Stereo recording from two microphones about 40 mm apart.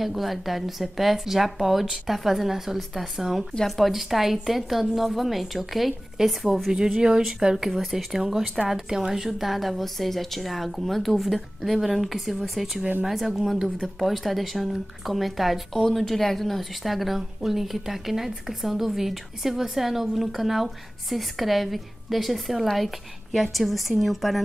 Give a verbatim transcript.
irregularidade no C P F, já pode estar tá fazendo a solicitação, já pode estar aí tentando novamente, ok? Esse foi o vídeo de hoje, espero que vocês tenham gostado, tenham ajudado a vocês a tirar alguma dúvida. Lembrando que se você tiver mais alguma dúvida, pode estar deixando nos comentários ou no direct do nosso Instagram, o link está aqui na descrição do vídeo. E se você é novo no canal, se inscreve, deixa seu like e ativa o sininho para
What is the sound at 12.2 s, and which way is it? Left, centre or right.
A woman's voice, centre.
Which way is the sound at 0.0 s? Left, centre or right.
Centre.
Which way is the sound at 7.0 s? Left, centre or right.
Centre.